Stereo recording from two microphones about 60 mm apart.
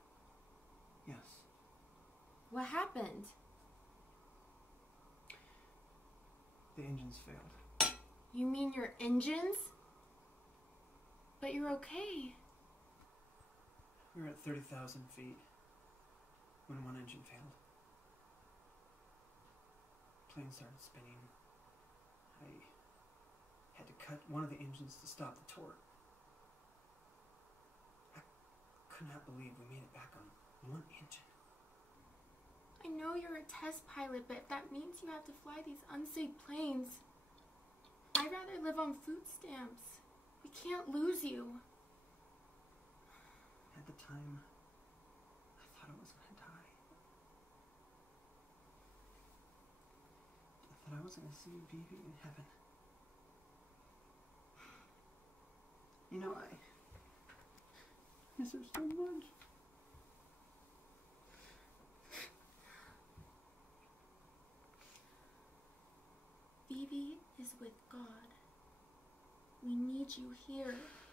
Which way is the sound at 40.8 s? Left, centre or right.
Left.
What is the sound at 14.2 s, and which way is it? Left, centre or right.
A woman's voice, left.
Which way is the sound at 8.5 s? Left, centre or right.
Left.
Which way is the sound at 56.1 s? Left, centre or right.
Centre.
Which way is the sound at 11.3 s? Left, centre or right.
Centre.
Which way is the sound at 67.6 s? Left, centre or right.
Left.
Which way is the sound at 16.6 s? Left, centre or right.
Centre.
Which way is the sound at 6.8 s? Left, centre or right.
Left.